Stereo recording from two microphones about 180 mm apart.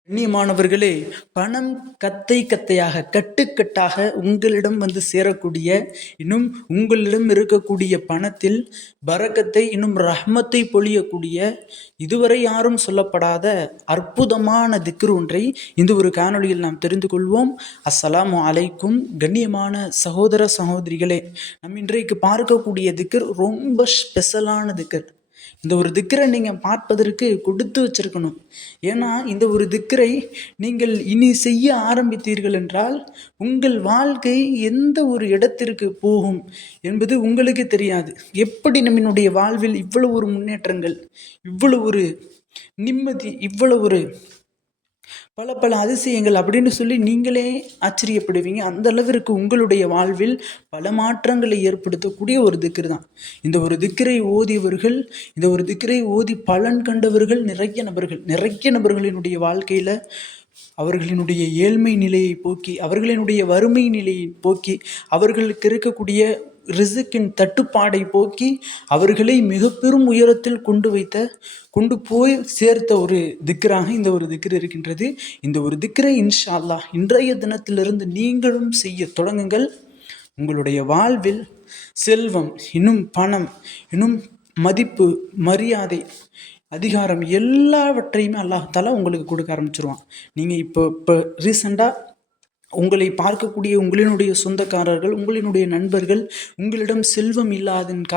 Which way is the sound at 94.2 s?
35° left (ahead or behind).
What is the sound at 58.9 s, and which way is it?
A man's voice, 35° left (ahead or behind).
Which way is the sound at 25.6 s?
40° left (ahead or behind).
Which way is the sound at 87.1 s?
55° left (ahead or behind).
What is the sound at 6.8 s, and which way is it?
Speech, 35° left (ahead or behind).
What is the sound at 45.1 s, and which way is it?
A woman's voice, 35° left (ahead or behind).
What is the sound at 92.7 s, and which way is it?
Speech, 35° left (ahead or behind).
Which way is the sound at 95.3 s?
35° left (ahead or behind).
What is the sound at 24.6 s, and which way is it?
Speech, 65° left (ahead or behind).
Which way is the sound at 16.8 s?
40° left (ahead or behind).